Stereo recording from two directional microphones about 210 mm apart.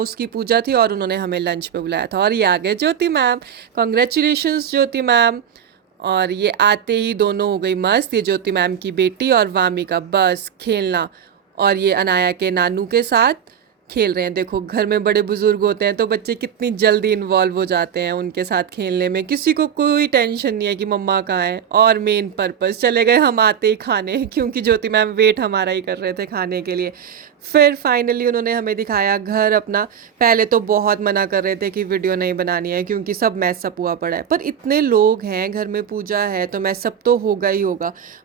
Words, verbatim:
उसकी पूजा थी और उन्होंने हमें लंच पे बुलाया था। और ये आ गए ज्योति मैम, कॉन्ग्रेचुलेशंस ज्योति मैम। और ये आते ही दोनों हो गई मस्त, ये ज्योति मैम की बेटी और वामी का बस खेलना। और ये अनाया के नानू के साथ खेल रहे हैं। देखो घर में बड़े बुजुर्ग होते हैं तो बच्चे कितनी जल्दी इन्वॉल्व हो जाते हैं उनके साथ खेलने में, किसी को कोई टेंशन नहीं है कि मम्मा कहाँ है। और मेन पर्पस चले गए हम आते ही खाने, क्योंकि ज्योति मैम वेट हमारा ही कर रहे थे खाने के लिए। फिर फाइनली उन्होंने हमें दिखाया घर अपना। पहले तो बहुत मना कर रहे थे कि वीडियो नहीं बनानी है क्योंकि सब मैसअप हुआ पड़ा है, पर इतने लोग हैं घर में, पूजा है तो मैसअप तो होगा ही होगा।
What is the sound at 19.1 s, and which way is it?
A woman's voice, 45° right (ahead or behind).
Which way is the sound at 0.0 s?
45° right (ahead or behind).